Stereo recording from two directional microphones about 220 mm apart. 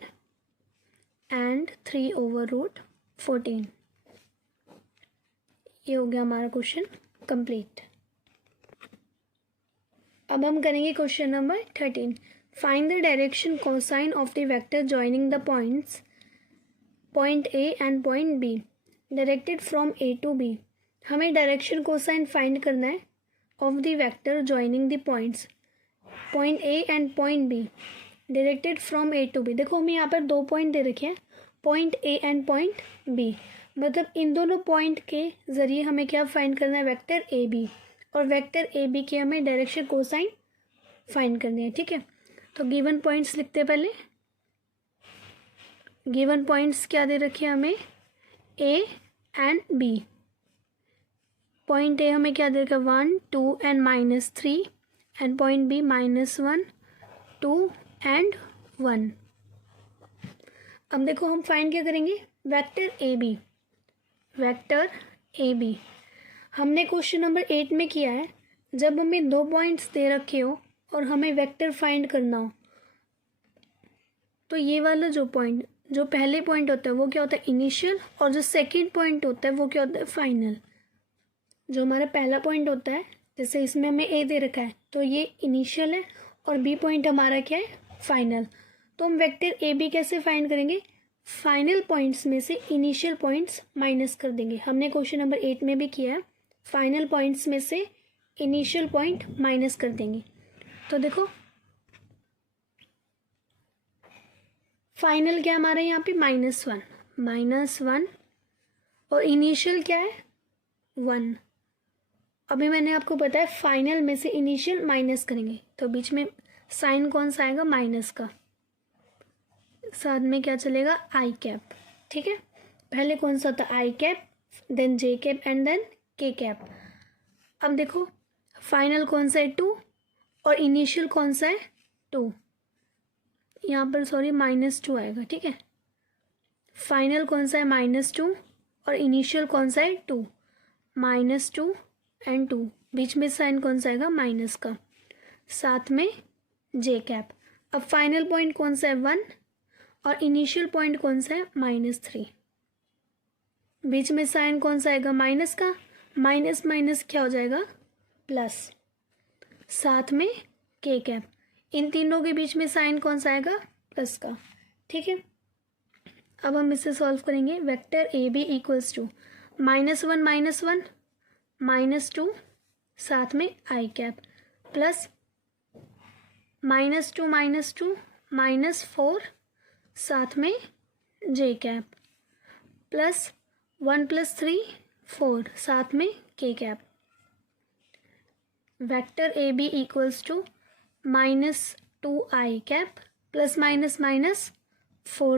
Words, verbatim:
And three over root fourteen. ये हो गया हमारा क्वेश्चन कंप्लीट। अब हम करेंगे question number thirteen. Find the direction cosine of the vector joining the points point A and point be directed from A to be. हमें direction cosine find करना है of the vector joining the points point A and point be directed from A to be. देखो हमें यहाँ पर दो point दे रखे हैं, point A and point B, मतलब इन दोनों पॉइंट के ज़रिए हमें क्या फाइंड करना है, वेक्टर ए बी, और वेक्टर ए बी के हमें डायरेक्शन कोसाइन फाइंड करनी है। ठीक है, तो गिवन पॉइंट्स लिखते हैं पहले। गिवन पॉइंट्स क्या दे रखे हैं हमें, A and B. Point A हमें क्या दे रखा है, one two and minus three, and point B minus one two and one. अब देखो हम फाइंड क्या करेंगे, vector A B. Vector A B हमने क्वेश्चन नंबर एट में किया है। जब हमें दो पॉइंट्स दे रखे हो और हमें वेक्टर फाइंड करना हो, तो ये वाला जो पॉइंट, जो पहले पॉइंट होता है वो क्या होता है, इनिशियल, और जो सेकंड पॉइंट होता है वो क्या होता है, फाइनल। जो हमारा पहला पॉइंट होता है, जैसे इसमें हमें ए दे रखा है, तो ये इनिशियल है, और बी पॉइंट हमारा क्या है, फाइनल। तो हम वेक्टर ए बी कैसे फाइंड करेंगे, फाइनल पॉइंट्स में से इनिशियल पॉइंट्स माइनस कर देंगे। हमने क्वेश्चन नंबर एट में भी किया है, फाइनल पॉइंट्स में से इनिशियल पॉइंट माइनस कर देंगे। तो देखो फाइनल क्या हमारा यहाँ पे, माइनस वन, माइनस वन, और इनिशियल क्या है, वन। अभी मैंने आपको बताया फाइनल में से इनिशियल माइनस करेंगे, तो बीच में साइन कौन सा आएगा, माइनस का, साथ में क्या चलेगा, आई कैप। ठीक है, पहले कौन सा था, आई cap, then J cap, and then के कैप। अब देखो फाइनल कौन सा है, टू, और इनिशियल कौन सा है, टू। यहाँ पर सॉरी माइनस टू आएगा। ठीक है, फाइनल कौन सा है, माइनस टू, और इनिशियल कौन सा है, to, minus two and to, बीच में साइन कौन सा आएगा, माइनस का, साथ में जे कैप। अब फाइनल पॉइंट कौन सा है, वन, और इनिशियल पॉइंट कौन सा है, माइनस थ्री, बीच में साइन कौन सा आएगा, माइनस का, माइनस माइनस क्या हो जाएगा, प्लस, साथ में के कैप। इन तीनों के बीच में साइन कौन सा आएगा, प्लस का। ठीक है, अब हम इसे सॉल्व करेंगे। Vector A B equals to minus one minus one minus two, साथ में आई cap, plus minus two minus two minus four, साथ में जे cap, plus one plus three four, साथ में के cap. Vector A B equals to minus two I cap plus minus minus four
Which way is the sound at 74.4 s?
45° right (ahead or behind).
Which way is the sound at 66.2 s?
40° right (ahead or behind).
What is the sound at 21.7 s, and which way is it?
A woman's voice, 35° right (ahead or behind).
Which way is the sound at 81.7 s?
40° right (ahead or behind).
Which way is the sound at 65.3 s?
55° right (ahead or behind).